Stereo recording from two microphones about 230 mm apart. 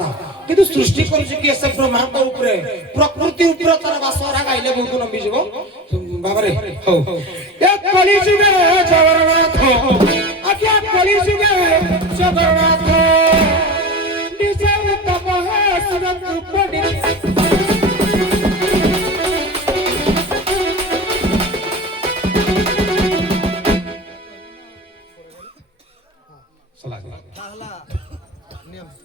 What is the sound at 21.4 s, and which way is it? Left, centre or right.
Music, right.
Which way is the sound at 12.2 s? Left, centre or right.
Right.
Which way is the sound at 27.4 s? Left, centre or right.
Left.